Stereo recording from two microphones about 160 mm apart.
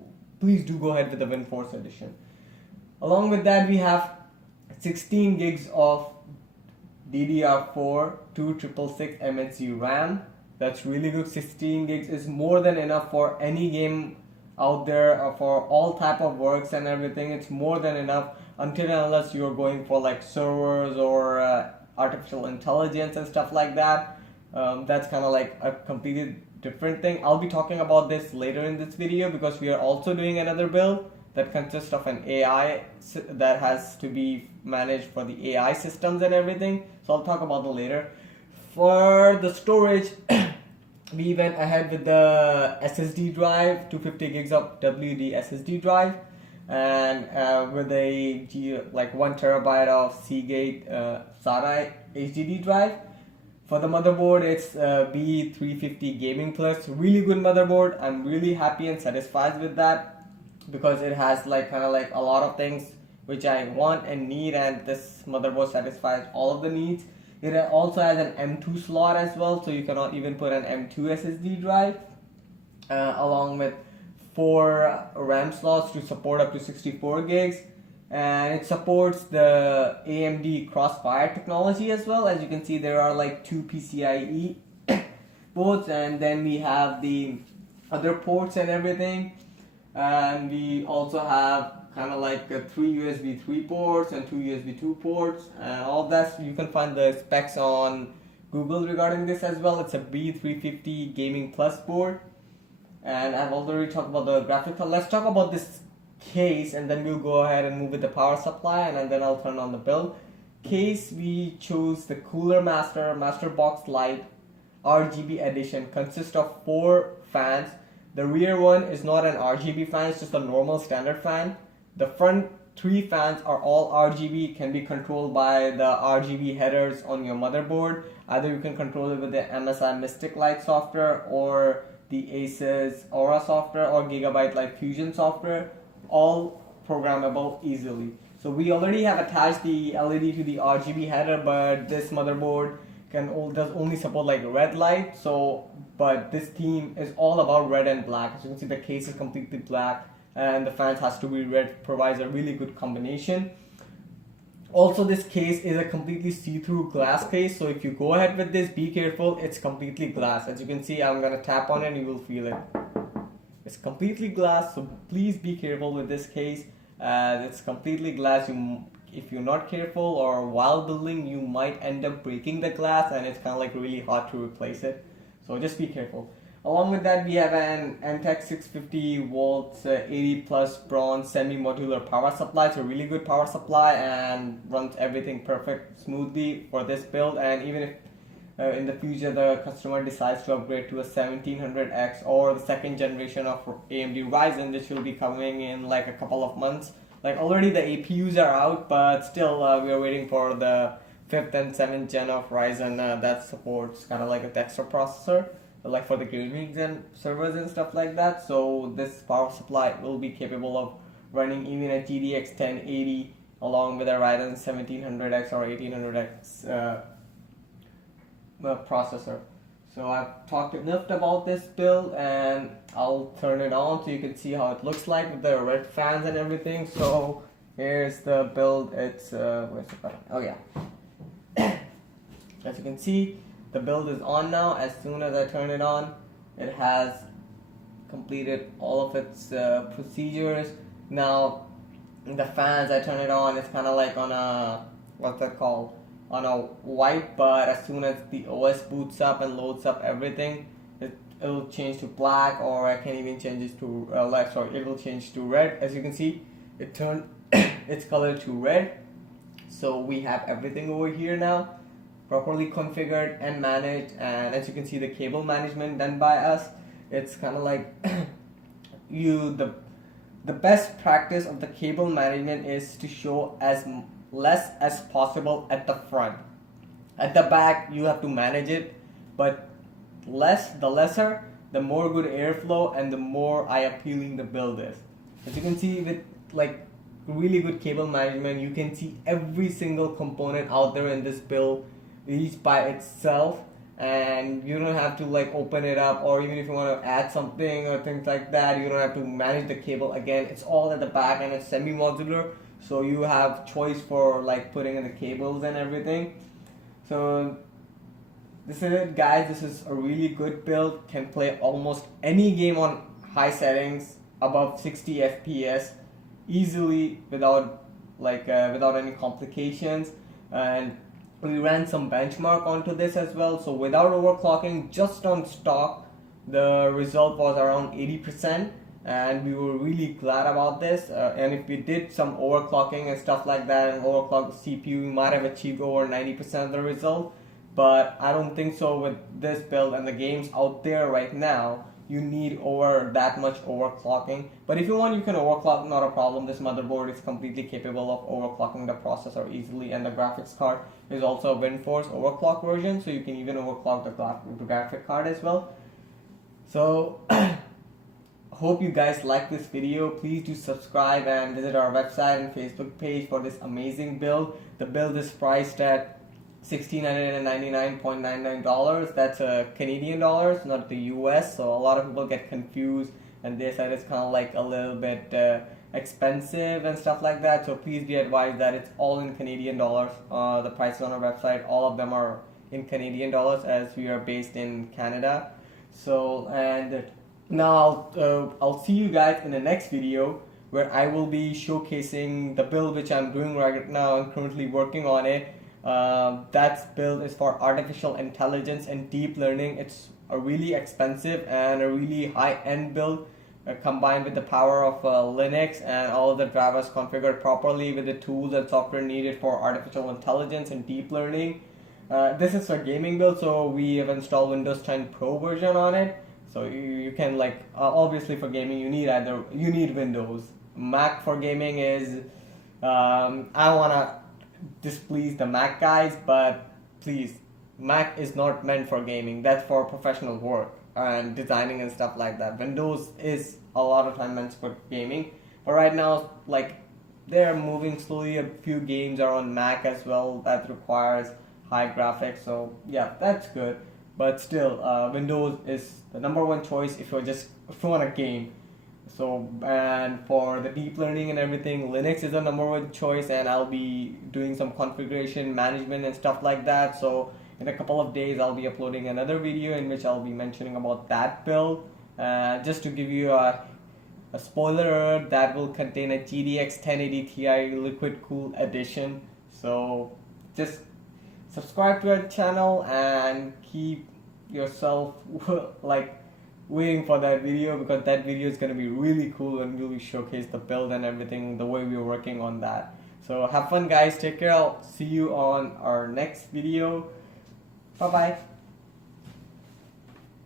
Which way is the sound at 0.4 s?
50° right (ahead or behind).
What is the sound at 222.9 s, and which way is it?
Speech, 45° right (ahead or behind).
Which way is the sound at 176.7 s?
45° right (ahead or behind).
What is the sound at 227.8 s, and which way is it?
Speech, 25° right (ahead or behind).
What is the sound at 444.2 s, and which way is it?
Speech, 45° right (ahead or behind).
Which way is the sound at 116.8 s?
45° right (ahead or behind).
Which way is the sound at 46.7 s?
45° right (ahead or behind).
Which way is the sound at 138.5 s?
40° right (ahead or behind).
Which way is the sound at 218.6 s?
40° right (ahead or behind).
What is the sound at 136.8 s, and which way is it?
Speech, 45° right (ahead or behind).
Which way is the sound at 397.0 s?
45° right (ahead or behind).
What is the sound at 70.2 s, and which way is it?
Speech, 45° right (ahead or behind).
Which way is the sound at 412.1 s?
45° right (ahead or behind).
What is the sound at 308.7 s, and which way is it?
Speech, 50° right (ahead or behind).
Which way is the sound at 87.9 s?
40° right (ahead or behind).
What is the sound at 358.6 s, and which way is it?
Speech, 45° right (ahead or behind).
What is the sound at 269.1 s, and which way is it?
Speech, 45° right (ahead or behind).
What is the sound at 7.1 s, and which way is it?
Speech, 45° right (ahead or behind).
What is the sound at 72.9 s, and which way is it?
Speech, 45° right (ahead or behind).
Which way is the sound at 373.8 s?
45° right (ahead or behind).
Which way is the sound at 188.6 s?
45° right (ahead or behind).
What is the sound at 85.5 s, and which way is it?
Speech, 40° right (ahead or behind).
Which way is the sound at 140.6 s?
50° right (ahead or behind).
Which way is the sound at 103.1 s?
40° right (ahead or behind).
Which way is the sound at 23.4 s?
40° right (ahead or behind).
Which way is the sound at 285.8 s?
45° right (ahead or behind).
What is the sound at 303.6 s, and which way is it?
Speech, 45° right (ahead or behind).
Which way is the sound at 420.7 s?
45° right (ahead or behind).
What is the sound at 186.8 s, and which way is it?
Speech, 45° right (ahead or behind).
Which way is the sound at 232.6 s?
45° right (ahead or behind).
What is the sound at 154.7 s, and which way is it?
Speech, 50° right (ahead or behind).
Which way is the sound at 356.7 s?
50° right (ahead or behind).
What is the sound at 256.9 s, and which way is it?
Speech, 60° right (ahead or behind).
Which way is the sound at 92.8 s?
45° right (ahead or behind).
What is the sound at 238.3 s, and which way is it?
A man's voice, 45° right (ahead or behind).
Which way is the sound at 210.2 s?
45° right (ahead or behind).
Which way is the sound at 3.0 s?
45° right (ahead or behind).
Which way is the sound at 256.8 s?
60° right (ahead or behind).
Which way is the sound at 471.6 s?
45° right (ahead or behind).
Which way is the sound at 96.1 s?
40° right (ahead or behind).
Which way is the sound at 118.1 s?
45° right (ahead or behind).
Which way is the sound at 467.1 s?
45° right (ahead or behind).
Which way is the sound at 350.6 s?
45° right (ahead or behind).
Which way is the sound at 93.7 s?
45° right (ahead or behind).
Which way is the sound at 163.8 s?
50° right (ahead or behind).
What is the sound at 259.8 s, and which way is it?
Speech, 55° right (ahead or behind).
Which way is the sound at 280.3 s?
45° right (ahead or behind).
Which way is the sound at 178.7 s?
50° right (ahead or behind).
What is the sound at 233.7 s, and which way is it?
Speech, 45° right (ahead or behind).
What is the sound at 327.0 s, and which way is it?
Speech, 50° right (ahead or behind).